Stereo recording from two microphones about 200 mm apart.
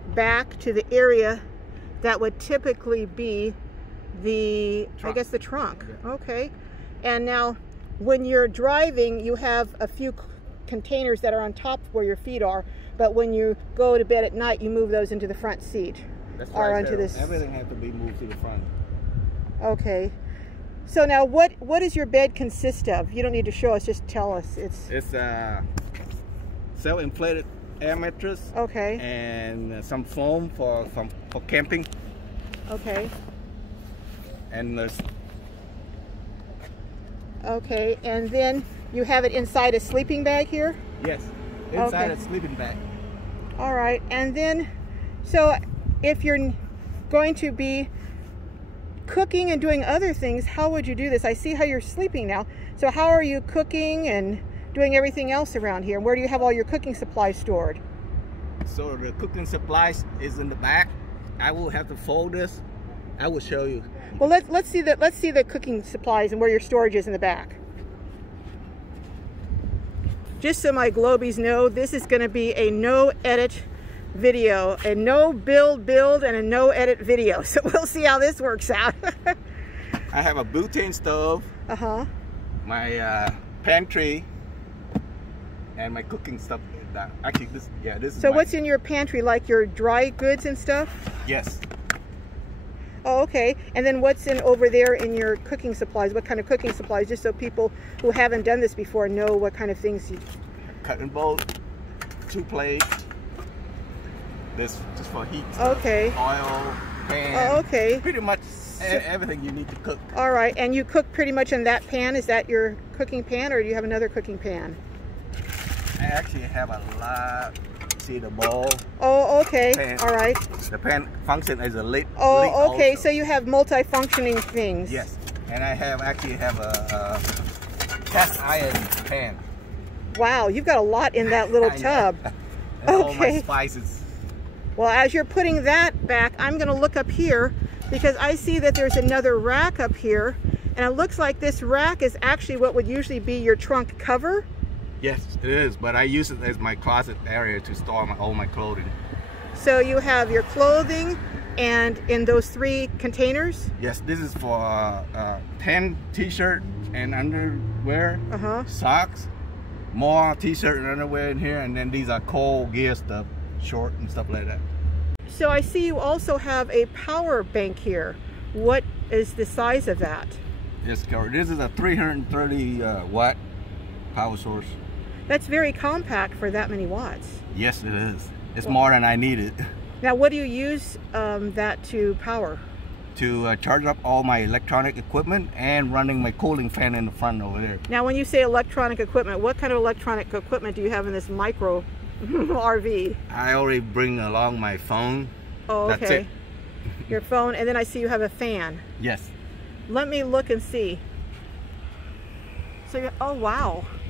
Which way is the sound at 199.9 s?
Centre (ahead or behind).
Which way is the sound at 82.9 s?
45° right (ahead or behind).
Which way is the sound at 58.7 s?
40° left (ahead or behind).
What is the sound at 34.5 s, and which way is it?
Speech, 55° left (ahead or behind).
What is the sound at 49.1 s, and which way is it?
Speech, 5° right (ahead or behind).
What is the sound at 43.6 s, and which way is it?
Speech, 5° right (ahead or behind).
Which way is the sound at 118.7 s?
Centre (ahead or behind).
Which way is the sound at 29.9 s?
45° left (ahead or behind).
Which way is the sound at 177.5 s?
35° right (ahead or behind).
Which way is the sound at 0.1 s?
Centre (ahead or behind).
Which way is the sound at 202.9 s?
5° right (ahead or behind).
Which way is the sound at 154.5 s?
40° right (ahead or behind).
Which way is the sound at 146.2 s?
50° right (ahead or behind).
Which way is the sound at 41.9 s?
30° left (ahead or behind).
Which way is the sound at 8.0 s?
10° right (ahead or behind).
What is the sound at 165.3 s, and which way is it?
Speech, centre (ahead or behind).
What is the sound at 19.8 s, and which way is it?
Speech, 15° right (ahead or behind).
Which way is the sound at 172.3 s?
35° right (ahead or behind).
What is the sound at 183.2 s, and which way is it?
Speech, 35° right (ahead or behind).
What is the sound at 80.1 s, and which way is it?
Speech, 35° right (ahead or behind).